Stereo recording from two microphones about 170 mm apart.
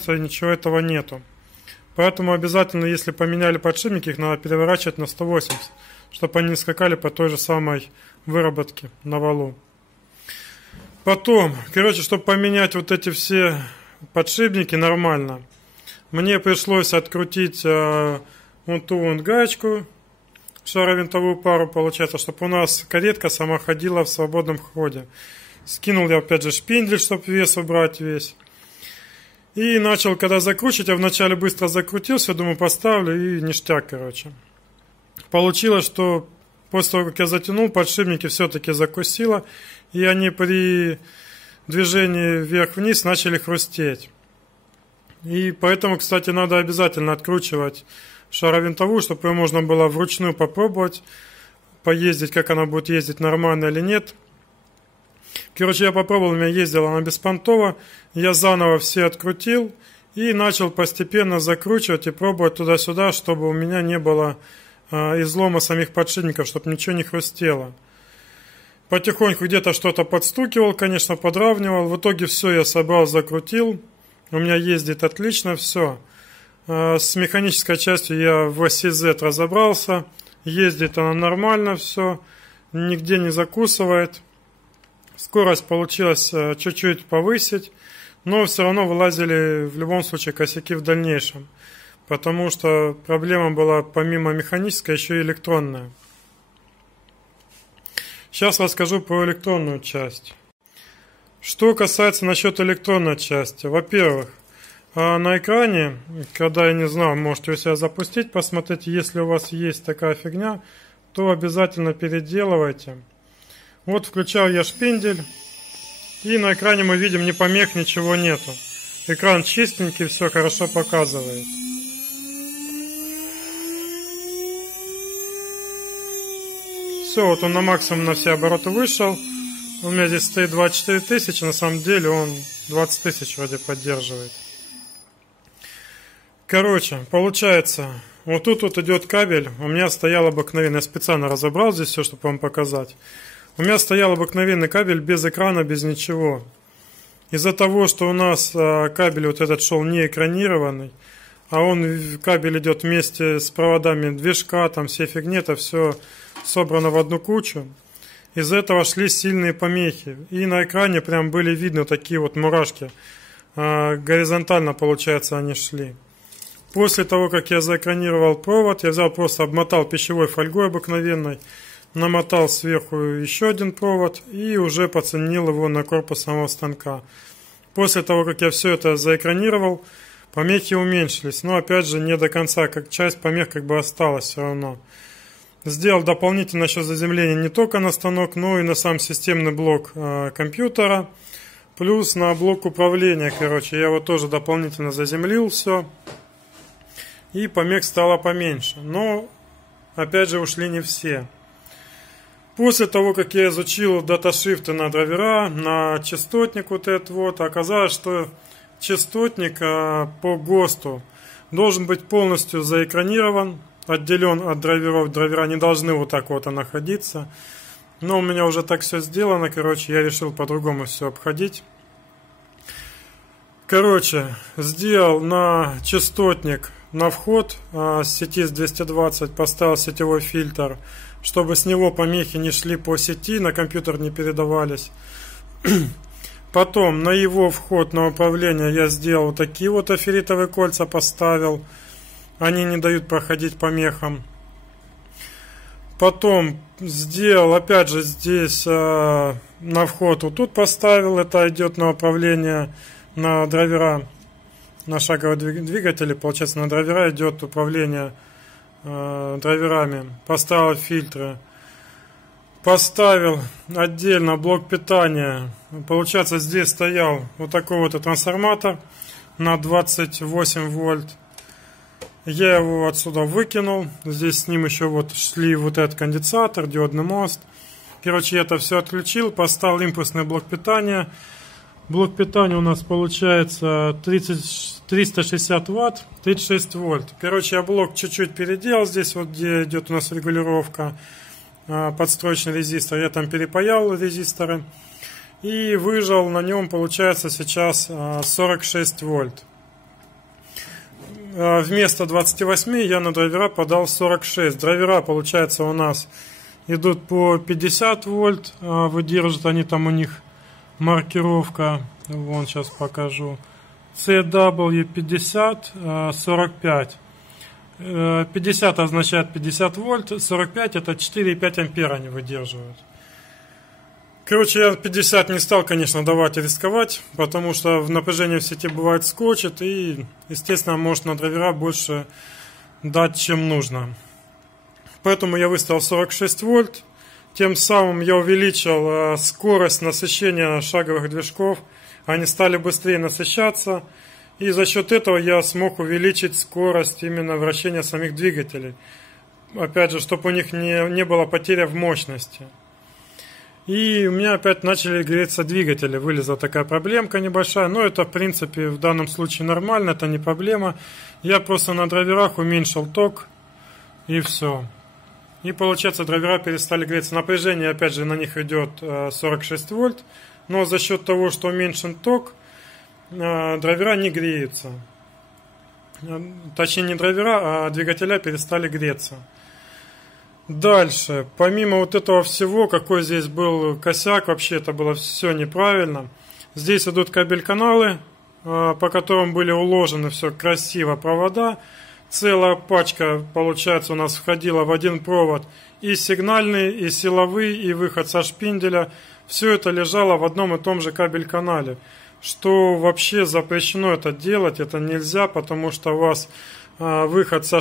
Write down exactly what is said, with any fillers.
ничего этого нету. Поэтому обязательно, если поменяли подшипники, их надо переворачивать на сто восемьдесят, чтобы они не скакали по той же самой выработке на валу. Потом, короче, чтобы поменять вот эти все подшипники нормально, мне пришлось открутить э, вон ту вон гаечку, шаровинтовую пару, получается, чтобы у нас каретка сама ходила в свободном ходе. Скинул я опять же шпиндель, чтобы вес убрать весь. И начал, когда закручивать, я вначале быстро закрутил, все, думаю, поставлю и ништяк, короче. Получилось, что после того, как я затянул, подшипники все-таки закусило, и они при движении вверх-вниз начали хрустеть. И поэтому, кстати, надо обязательно откручивать шаровинтовую, чтобы ее можно было вручную попробовать, поездить, как она будет ездить, нормально или нет. Короче, я попробовал, у меня ездила она беспонтово, я заново все открутил и начал постепенно закручивать и пробовать туда-сюда, чтобы у меня не было э, излома самих подшипников, чтобы ничего не хрустело. Потихоньку где-то что-то подстукивал, конечно, подравнивал, в итоге все я собрал, закрутил, у меня ездит отлично все. Э, с механической частью я в оси Z разобрался, ездит она нормально все, нигде не закусывает. Скорость получилось чуть-чуть повысить, но все равно вылазили в любом случае косяки в дальнейшем, потому что проблема была помимо механической еще и электронная. Сейчас расскажу про электронную часть. Что касается насчет электронной части. Во-первых, на экране, когда, я не знаю, можете у себя запустить, посмотрите, если у вас есть такая фигня, то обязательно переделывайте. Вот включал я шпиндель, и на экране мы видим, ни помех, ничего нету. Экран чистенький, все хорошо показывает. Все, вот он на максимум на все обороты вышел. У меня здесь стоит двадцать четыре тысячи, на самом деле он двадцать тысяч вроде поддерживает. Короче, получается, вот тут вот идет кабель, у меня стоял обыкновенный, я специально разобрал здесь все, чтобы вам показать. У меня стоял обыкновенный кабель без экрана, без ничего. Из-за того, что у нас а, кабель вот этот шел не экранированный, а он, кабель идет вместе с проводами движка, там все фигни, это все собрано в одну кучу. Из-за этого шли сильные помехи. И на экране прям были видны такие вот мурашки. А, горизонтально, получается, они шли. После того, как я заэкранировал провод, я взял, просто обмотал пищевой фольгой обыкновенной, намотал сверху еще один провод и уже подсоединил его на корпус самого станка. После того, как я все это заэкранировал, помехи уменьшились, но опять же не до конца, как часть помех как бы осталась все равно. Сделал дополнительное еще заземление не только на станок, но и на сам системный блок э, компьютера, плюс на блок управления, короче, я его тоже дополнительно заземлил все, и помех стало поменьше, но опять же ушли не все. После того, как я изучил даташифты на драйвера, на частотник вот этот вот, оказалось, что частотник по ГОСТу должен быть полностью заэкранирован, отделен от драйверов. Драйвера не должны вот так вот находиться. Но у меня уже так все сделано, короче, я решил по-другому все обходить. Короче, сделал на частотник на вход а, с сети с двести двадцать, поставил сетевой фильтр, чтобы с него помехи не шли по сети, на компьютер не передавались. Потом на его вход на управление я сделал вот такие вот аферитовые кольца, поставил. Они не дают проходить помехам. Потом сделал опять же здесь э, на вход вот тут поставил. Это идет на управление на драйвера, на шаговые двигатели. Получается, на драйвера идет управление э, драйверами. Поставил фильтры. Поставил отдельно блок питания. Получается, здесь стоял вот такой вот трансформатор на двадцать восемь вольт. Я его отсюда выкинул. Здесь с ним еще вот шли вот этот конденсатор, диодный мост. Короче, я это все отключил. Поставил импульсный блок питания. Блок питания у нас получается тридцать, триста шестьдесят ватт, тридцать шесть вольт. Короче, я блок чуть-чуть переделал. Здесь вот где идет у нас регулировка, подстроечный резистор. Я там перепаял резисторы. И выжал на нем, получается, сейчас сорок шесть вольт. Вместо двадцати восьми я на драйвера подал сорок шесть. Драйвера, получается, у нас идут по пятьдесят вольт. Выдержат они там, у них маркировка. Вон, сейчас покажу. си дабл ю пятьдесят сорок пять. пятьдесят означает пятьдесят вольт. сорок пять это четыре и пять ампера они выдерживают. Короче, я пятьдесят не стал, конечно, давать и рисковать, потому что в напряжении в сети бывает скочит, и, естественно, может на драйвера больше дать, чем нужно. Поэтому я выставил сорок шесть вольт. Тем самым я увеличил э, скорость насыщения шаговых движков. Они стали быстрее насыщаться. И за счет этого я смог увеличить скорость именно вращения самих двигателей. Опять же, чтобы у них не, не было потери в мощности. И у меня опять начали греться двигатели. Вылезла такая проблемка небольшая. Но это, в принципе, в данном случае нормально. Это не проблема. Я просто на драйверах уменьшил ток. И все. И получается, драйвера перестали греться. Напряжение, опять же, на них идет сорок шесть вольт. Но за счет того, что уменьшен ток, драйвера не греются. Точнее, не драйвера, а двигателя перестали греться. Дальше, помимо вот этого всего, какой здесь был косяк, вообще это было все неправильно. Здесь идут кабель-каналы, по которым были уложены все красиво провода. Целая пачка, получается, у нас входила в один провод. И сигнальный, и силовые, и выход со шпинделя. Все это лежало в одном и том же кабель-канале. Что вообще запрещено это делать, это нельзя, потому что у вас выход со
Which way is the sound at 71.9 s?
Centre (ahead or behind).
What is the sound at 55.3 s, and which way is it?
A man's voice, 5° left (ahead or behind).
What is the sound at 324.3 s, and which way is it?
A man's voice, 10° left (ahead or behind).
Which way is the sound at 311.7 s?
Centre (ahead or behind).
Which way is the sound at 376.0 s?
Centre (ahead or behind).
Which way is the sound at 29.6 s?
Centre (ahead or behind).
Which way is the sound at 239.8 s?
10° left (ahead or behind).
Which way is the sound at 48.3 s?
5° left (ahead or behind).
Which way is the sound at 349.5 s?
10° right (ahead or behind).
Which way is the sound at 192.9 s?
15° right (ahead or behind).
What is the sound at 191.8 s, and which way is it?
A man's voice, 10° left (ahead or behind).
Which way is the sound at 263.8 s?
5° left (ahead or behind).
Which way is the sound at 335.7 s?
5° left (ahead or behind).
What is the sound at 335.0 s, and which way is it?
A man's voice, centre (ahead or behind).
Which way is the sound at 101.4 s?
Centre (ahead or behind).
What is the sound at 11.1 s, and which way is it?
A man's voice, centre (ahead or behind).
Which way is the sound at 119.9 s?
10° right (ahead or behind).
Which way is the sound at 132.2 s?
10° right (ahead or behind).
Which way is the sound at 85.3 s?
Centre (ahead or behind).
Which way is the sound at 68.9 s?
5° left (ahead or behind).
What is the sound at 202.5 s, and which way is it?
A man's voice, centre (ahead or behind).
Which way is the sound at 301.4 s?
5° left (ahead or behind).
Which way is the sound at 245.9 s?
10° left (ahead or behind).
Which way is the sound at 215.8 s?
10° left (ahead or behind).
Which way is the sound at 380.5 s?
10° left (ahead or behind).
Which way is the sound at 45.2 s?
5° left (ahead or behind).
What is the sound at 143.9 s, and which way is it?
A man's voice, 5° left (ahead or behind).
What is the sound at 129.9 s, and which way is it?
Speech, centre (ahead or behind).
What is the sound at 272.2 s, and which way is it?
A man's voice, 5° left (ahead or behind).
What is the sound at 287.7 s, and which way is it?
Speech, 5° left (ahead or behind).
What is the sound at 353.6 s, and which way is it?
Speech, 10° left (ahead or behind).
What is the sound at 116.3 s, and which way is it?
Speech, 10° right (ahead or behind).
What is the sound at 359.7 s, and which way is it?
Speech, centre (ahead or behind).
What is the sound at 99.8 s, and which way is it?
Speech, centre (ahead or behind).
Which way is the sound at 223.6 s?
10° left (ahead or behind).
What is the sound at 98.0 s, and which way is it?
Speech, centre (ahead or behind).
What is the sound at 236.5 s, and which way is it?
Speech, 10° left (ahead or behind).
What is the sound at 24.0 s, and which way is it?
Speech, 5° right (ahead or behind).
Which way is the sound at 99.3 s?
20° left (ahead or behind).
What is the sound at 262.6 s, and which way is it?
Speech, 5° left (ahead or behind).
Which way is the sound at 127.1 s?
10° right (ahead or behind).